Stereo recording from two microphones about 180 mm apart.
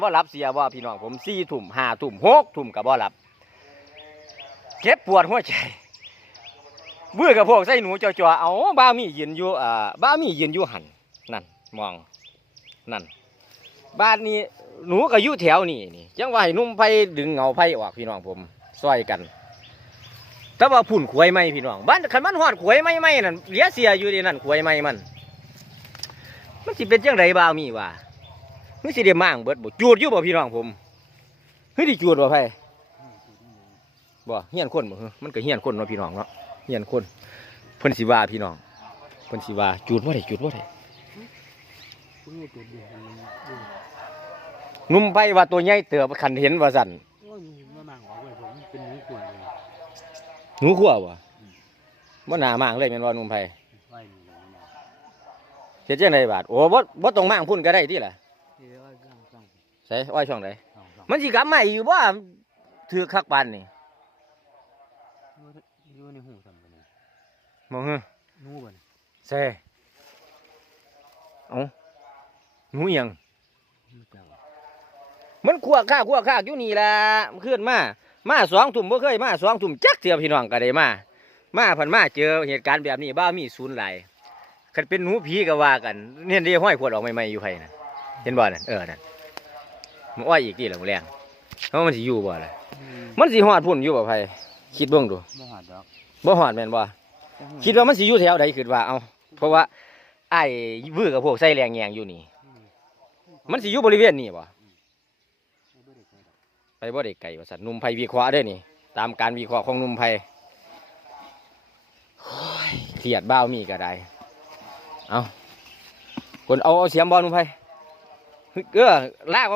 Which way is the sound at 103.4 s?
5° left (ahead or behind).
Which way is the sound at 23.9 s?
5° right (ahead or behind).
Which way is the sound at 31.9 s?
20° left (ahead or behind).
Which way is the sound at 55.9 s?
15° right (ahead or behind).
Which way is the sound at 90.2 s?
5° right (ahead or behind).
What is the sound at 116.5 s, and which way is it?
Speech, 20° left (ahead or behind).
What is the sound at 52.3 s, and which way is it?
A man's voice, 20° right (ahead or behind).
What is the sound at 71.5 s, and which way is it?
Speech, 15° left (ahead or behind).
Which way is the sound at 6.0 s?
55° left (ahead or behind).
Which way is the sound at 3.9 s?
55° left (ahead or behind).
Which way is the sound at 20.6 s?
5° right (ahead or behind).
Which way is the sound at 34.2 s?
20° left (ahead or behind).